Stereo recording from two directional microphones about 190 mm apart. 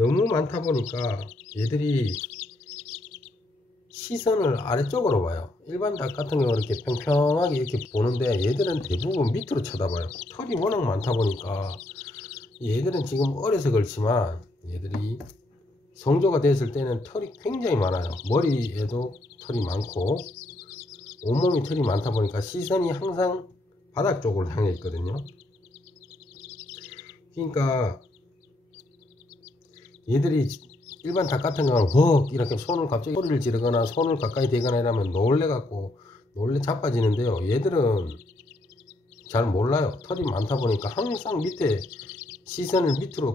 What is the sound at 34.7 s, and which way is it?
Speech, 20° left (ahead or behind).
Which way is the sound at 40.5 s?
30° left (ahead or behind).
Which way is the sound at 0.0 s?
15° left (ahead or behind).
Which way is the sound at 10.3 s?
25° left (ahead or behind).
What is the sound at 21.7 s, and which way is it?
Speech, 20° left (ahead or behind).